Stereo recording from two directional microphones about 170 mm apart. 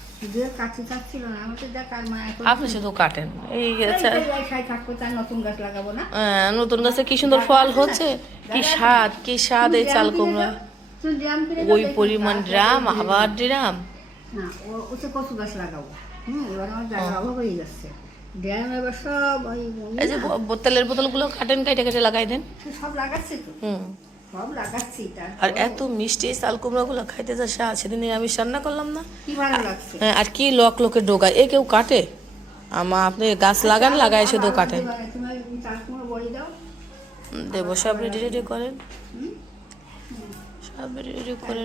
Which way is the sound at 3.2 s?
15° left (ahead or behind).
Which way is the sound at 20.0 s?
5° left (ahead or behind).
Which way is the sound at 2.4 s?
Centre (ahead or behind).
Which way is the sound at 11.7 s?
Centre (ahead or behind).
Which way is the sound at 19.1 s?
15° right (ahead or behind).